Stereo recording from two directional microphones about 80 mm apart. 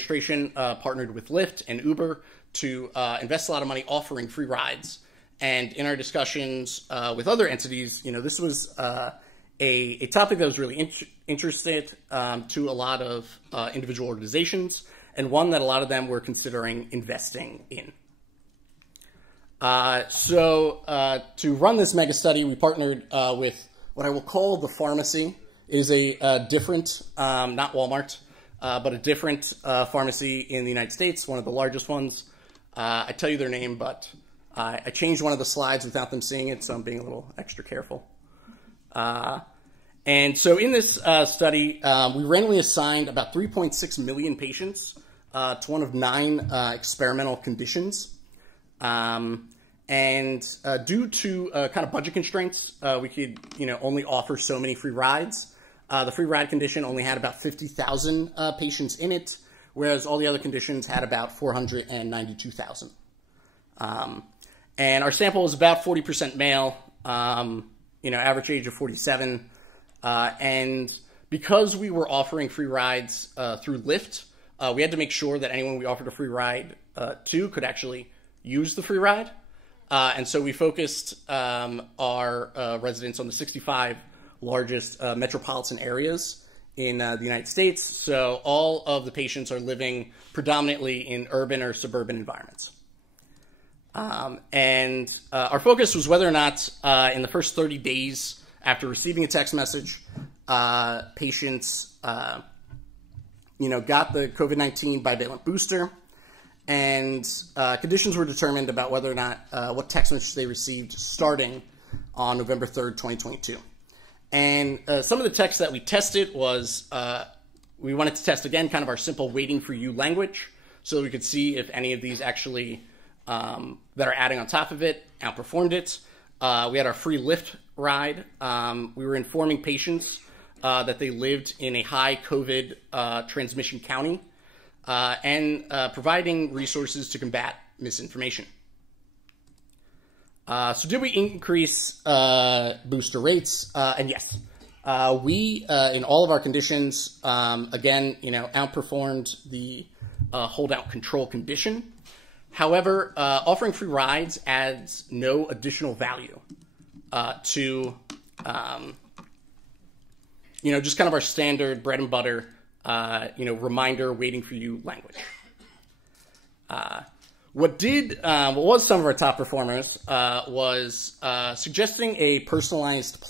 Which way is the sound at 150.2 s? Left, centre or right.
Right.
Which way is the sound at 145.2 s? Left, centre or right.
Right.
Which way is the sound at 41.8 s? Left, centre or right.
Right.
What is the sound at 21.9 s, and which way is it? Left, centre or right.
Speech, right.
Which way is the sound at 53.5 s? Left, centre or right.
Right.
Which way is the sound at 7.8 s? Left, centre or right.
Right.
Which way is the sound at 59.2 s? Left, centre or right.
Right.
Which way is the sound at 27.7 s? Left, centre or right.
Centre.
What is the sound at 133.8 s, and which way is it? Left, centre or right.
Speech, right.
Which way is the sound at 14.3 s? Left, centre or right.
Centre.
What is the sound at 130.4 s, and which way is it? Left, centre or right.
Speech, right.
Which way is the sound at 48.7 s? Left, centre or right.
Right.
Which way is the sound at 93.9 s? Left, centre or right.
Right.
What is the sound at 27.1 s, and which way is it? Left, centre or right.
Speech, right.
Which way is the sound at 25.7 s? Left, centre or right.
Right.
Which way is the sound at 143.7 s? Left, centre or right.
Right.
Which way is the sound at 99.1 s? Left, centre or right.
Right.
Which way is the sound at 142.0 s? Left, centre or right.
Right.